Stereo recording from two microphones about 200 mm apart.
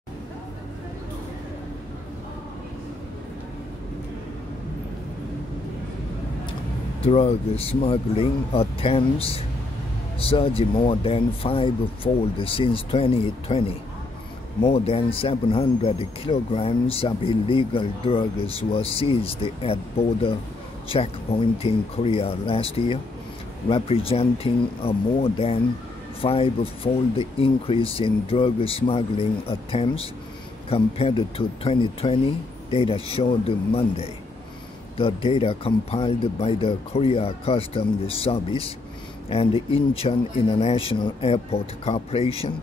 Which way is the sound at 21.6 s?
30° left (ahead or behind).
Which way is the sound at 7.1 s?
30° left (ahead or behind).